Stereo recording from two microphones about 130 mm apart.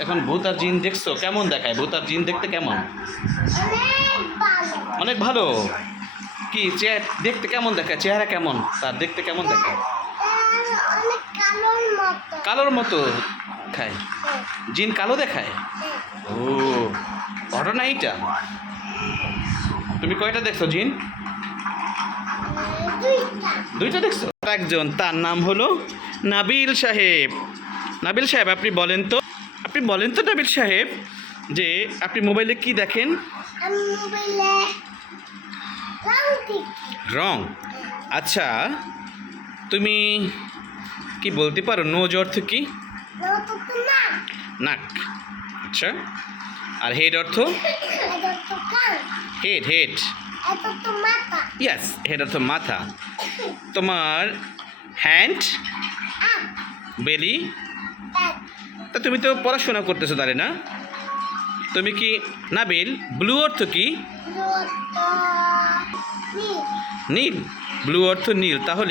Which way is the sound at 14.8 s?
Centre (ahead or behind).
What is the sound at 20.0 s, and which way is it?
Speech, centre (ahead or behind).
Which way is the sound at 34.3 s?
50° right (ahead or behind).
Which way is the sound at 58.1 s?
45° right (ahead or behind).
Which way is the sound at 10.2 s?
40° right (ahead or behind).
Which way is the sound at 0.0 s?
5° left (ahead or behind).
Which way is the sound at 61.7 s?
5° right (ahead or behind).